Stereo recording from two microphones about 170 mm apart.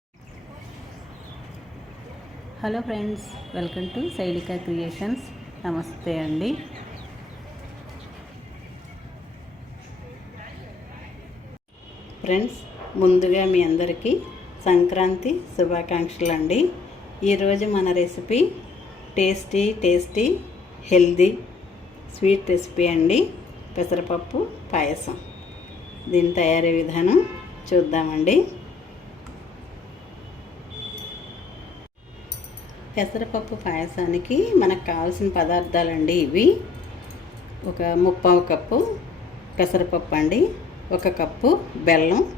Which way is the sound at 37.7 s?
55° left (ahead or behind).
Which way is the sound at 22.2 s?
40° left (ahead or behind).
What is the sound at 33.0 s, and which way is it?
A woman's voice, 50° left (ahead or behind).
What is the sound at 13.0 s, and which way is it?
Speech, 40° left (ahead or behind).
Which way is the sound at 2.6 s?
Centre (ahead or behind).